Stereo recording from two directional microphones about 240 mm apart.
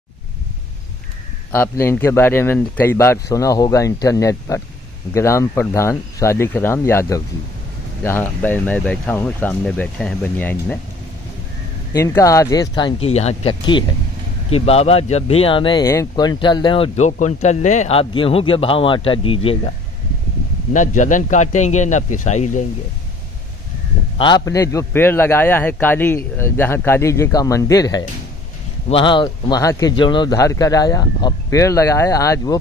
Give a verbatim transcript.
आपने इनके बारे में कई बार सुना होगा इंटरनेट पर, ग्राम प्रधान सादिक राम यादव जी, जहाँ मैं बैठा हूँ सामने बैठे हैं बनियाइन में। इनका आदेश था, इनकी यहाँ चक्की है कि बाबा जब भी हमें एक क्विंटल लें और दो क्विंटल लें, आप गेहूं के भाव आटा दीजिएगा, न जलन काटेंगे न पिसाई लेंगे। आपने जो पेड़ लगाया है काली, जहाँ काली जी का मंदिर है, वहाँ वहाँ के जीर्णोद्धार कराया और पेड़ लगाया। आज वो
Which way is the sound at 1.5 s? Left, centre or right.
Centre.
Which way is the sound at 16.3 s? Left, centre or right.
Centre.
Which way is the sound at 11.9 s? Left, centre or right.
Centre.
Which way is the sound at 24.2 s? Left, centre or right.
Centre.